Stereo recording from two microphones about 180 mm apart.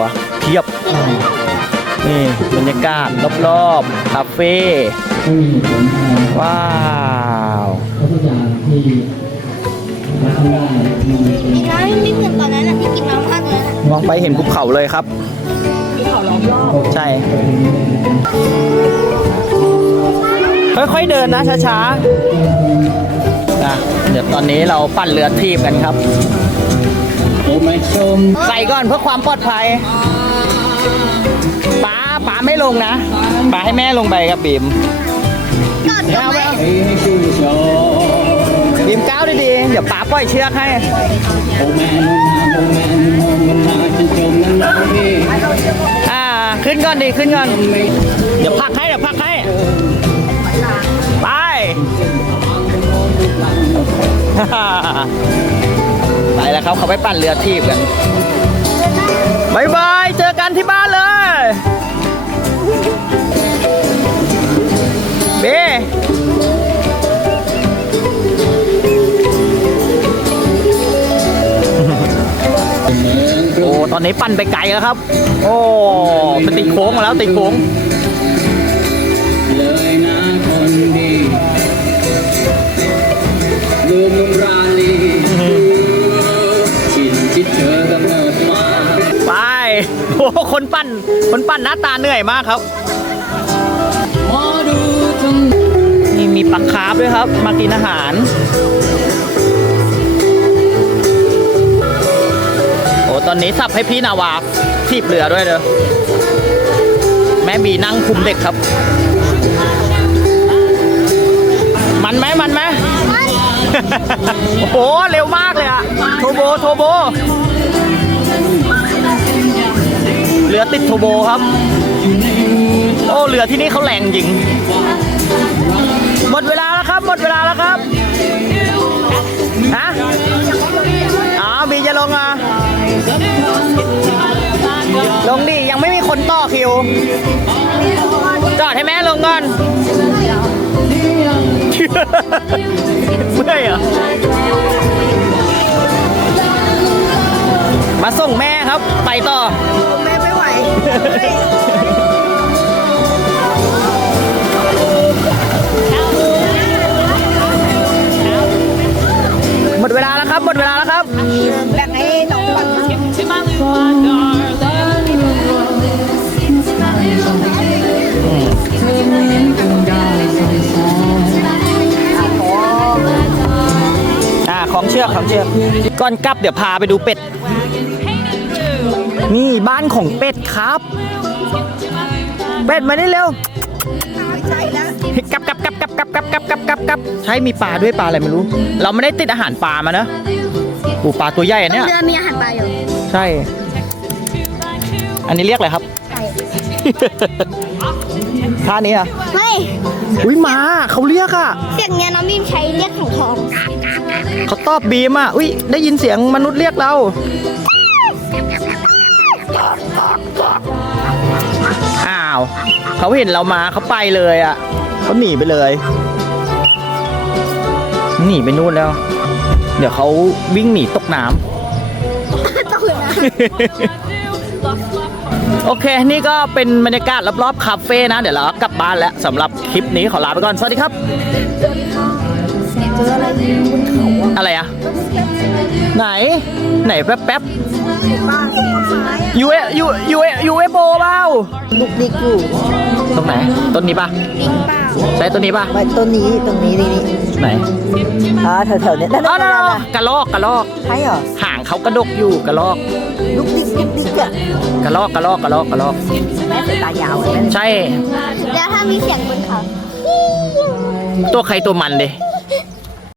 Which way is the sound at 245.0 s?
Centre (ahead or behind).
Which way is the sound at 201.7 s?
35° left (ahead or behind).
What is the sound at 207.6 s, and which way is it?
Music, 40° left (ahead or behind).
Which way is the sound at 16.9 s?
20° right (ahead or behind).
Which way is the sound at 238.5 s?
15° right (ahead or behind).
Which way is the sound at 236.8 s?
10° right (ahead or behind).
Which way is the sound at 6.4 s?
15° right (ahead or behind).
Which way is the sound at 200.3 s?
20° right (ahead or behind).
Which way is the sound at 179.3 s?
15° right (ahead or behind).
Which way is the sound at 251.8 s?
Centre (ahead or behind).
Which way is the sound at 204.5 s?
Centre (ahead or behind).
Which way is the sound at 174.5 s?
10° right (ahead or behind).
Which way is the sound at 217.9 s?
Centre (ahead or behind).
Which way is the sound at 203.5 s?
65° right (ahead or behind).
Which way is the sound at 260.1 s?
25° left (ahead or behind).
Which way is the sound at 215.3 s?
20° right (ahead or behind).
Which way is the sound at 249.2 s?
5° right (ahead or behind).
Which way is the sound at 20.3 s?
10° right (ahead or behind).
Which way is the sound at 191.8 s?
65° left (ahead or behind).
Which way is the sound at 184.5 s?
40° right (ahead or behind).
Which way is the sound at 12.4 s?
35° right (ahead or behind).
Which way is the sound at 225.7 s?
5° right (ahead or behind).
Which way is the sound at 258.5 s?
25° left (ahead or behind).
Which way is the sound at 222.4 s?
65° right (ahead or behind).